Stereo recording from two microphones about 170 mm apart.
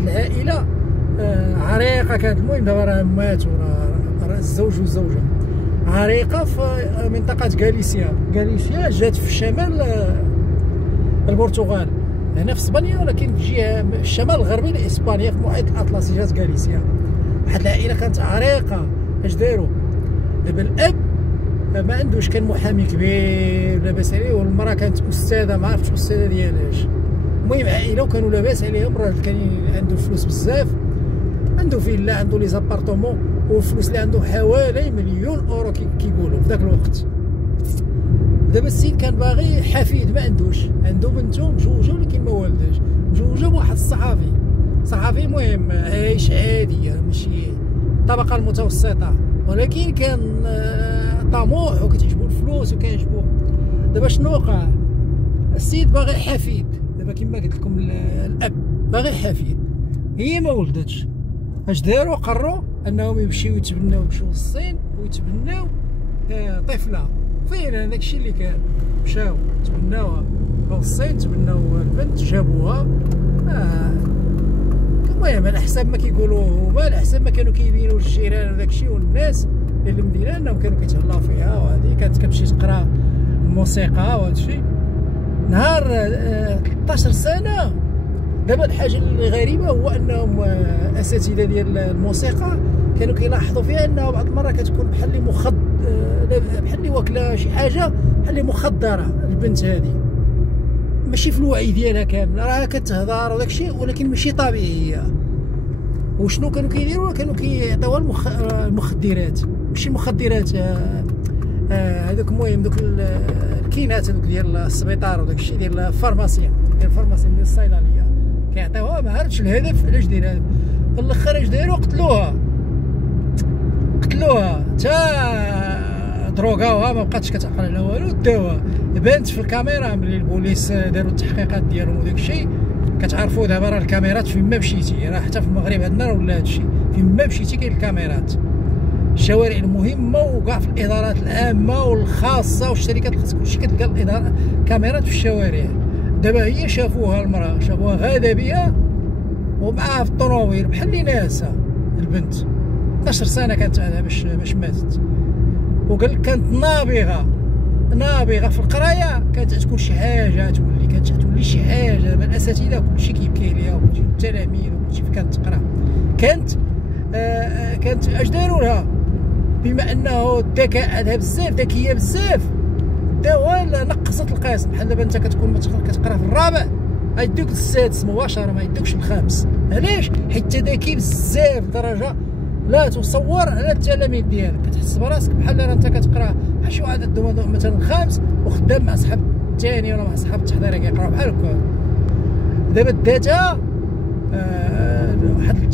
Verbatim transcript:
العائله عريقه كانت. المهم دابا راه مات وراه الزوج والزوجه. عريقه في منطقه غاليسيا. غاليسيا جات في شمال البرتغال، هنا في اسبانيا، ولكن في جهه الشمال الغربي لاسبانيا في المحيط الاطلسي جات غاليسيا. واحد العائله كانت عريقه. اش داروا دابا؟ الاب ما عندوش، كان محامي كبير لاباس عليه، والمراه كانت استاذه، ما عرفتش استاذه ديالاش. المهم عائله وكانوا لاباس عليهم. الراجل كان عنده فلوس بزاف، عنده فيلا، عنده لي زابارتومون، والفلوس اللي عنده حوالي مليون اورو كيقولوا في ذاك الوقت. دابا السيد كان باغي حفيد، ما عندوش، عنده بنته مجوجه ولكن ما والداش، مجوجه بواحد الصحافي صحافي المهم عايش عادي، ماشي الطبقه المتوسطه، ولكن كان طموح وكتعجبو الفلوس وكيعجبو. دابا شنو وقع؟ السيد باغي حفيد، دابا كما قلت لكم الاب باغي حفيد، هي ما ولدتش. اش داروا؟ قرروا انهم يمشيو يتبناو، يمشيو للصين ويتبناو طفله. فعلا داكشي اللي كان، مشاو تبناوها للصين، تبناو البنت، جابوها. آه. المهم على حساب ما كيقولوا هما، على حساب ما كانوا كيبينوا الجيران وداكشي والناس ديال المدينه، انهم كانوا كيتهلاو فيها، وهذه كانت كتمشي تقرا الموسيقى وهادشي. نهار ثلاثطاش سنه. دابا الحاجه اللي غريبه هو انهم اساتذه ديال الموسيقى كانوا كيلاحظوا فيها انها بعض المرات كتكون بحال اللي مخد بحال اللي واكله شي حاجه، بحال اللي مخدره. البنت هذه ماشي في الوعي ديالها كامل، راه كتهضر وداكشي، ولكن ماشي طبيعيه. وشنو كانوا كيديروا؟ كانوا كيعطيوها المخ... المخدرات، ماشي المخدرات هذوك، المهم دوك الكينات هذوك ديال السبيطار وداكشي ديال الفارماسيا، ديال الفارماسيا ديال الصيدليه، كيعطيوها. ما عرفتش الهدف علاش داير هذا. في الاخر اش داروا؟ قتلوها قتلوها تا دروغاوها، ما بقاتش كتعقل على والو، داوها. بانت في الكاميرا ملي البوليس داروا التحقيقات ديالهم وداك الشيء. كتعرفوا دابا راه الكاميرات فين ما مشيتي، راه حتى في المغرب عندنا ولا هادشي، فين ما مشيتي كاين الكاميرات. الشوارع المهمه وكاع في الادارات العامه والخاصه والشركات الخاصه كلشي كتلقى الاداره كاميرات في الشوارع. دابا هي شافوها المراه، شافوها غاده بها ومعاها في الطوموبيل بحال اللي ناسه. البنت ثلاثطاش سنه كانت باش باش ماتت، وقال لك كانت نابغه نابغه في القرايه، كانت تكون شي حاجه تولي، كانت تولي شي حاجه. دابا الاساتذه كلشي كيبكي ليها، وكلشي التلاميذ وكلشي كانت تقرا. كانت آه كانت اش داروا لها؟ بما انه الذكاء عندها بزاف، ذكيه بزاف، داوها نقصت القسم. بحال دابا انت كتكون كتقرا في الرابع، غيدوك للسادس مباشره، ما يدوكش الخامس. علاش؟ حيت ذكي بزاف لدرجه لا تصور على التلاميذ ديالك، كتحس براسك بحال انت كتقرا بحال شي واحد عنده مثلا الخامس وخدام مع صحاب الثاني ولا مع صحاب التحضير كيقراو بحال هكا. دابا داتها آه واحد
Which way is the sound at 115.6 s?
20° left (ahead or behind).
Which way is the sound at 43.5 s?
25° left (ahead or behind).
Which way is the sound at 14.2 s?
15° left (ahead or behind).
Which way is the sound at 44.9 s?
25° left (ahead or behind).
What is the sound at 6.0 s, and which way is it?
Speech, 15° left (ahead or behind).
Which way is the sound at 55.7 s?
30° left (ahead or behind).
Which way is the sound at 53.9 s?
30° left (ahead or behind).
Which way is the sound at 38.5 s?
25° left (ahead or behind).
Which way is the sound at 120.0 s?
Centre (ahead or behind).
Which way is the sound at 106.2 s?
20° left (ahead or behind).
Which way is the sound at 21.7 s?
15° left (ahead or behind).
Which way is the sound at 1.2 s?
10° left (ahead or behind).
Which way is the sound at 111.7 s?
20° left (ahead or behind).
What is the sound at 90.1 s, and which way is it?
Speech, 20° left (ahead or behind).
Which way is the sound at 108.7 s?
20° left (ahead or behind).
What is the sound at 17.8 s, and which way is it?
Speech, 15° left (ahead or behind).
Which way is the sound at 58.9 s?
30° left (ahead or behind).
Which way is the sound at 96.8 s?
20° left (ahead or behind).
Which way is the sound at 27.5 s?
20° left (ahead or behind).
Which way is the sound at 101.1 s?
20° left (ahead or behind).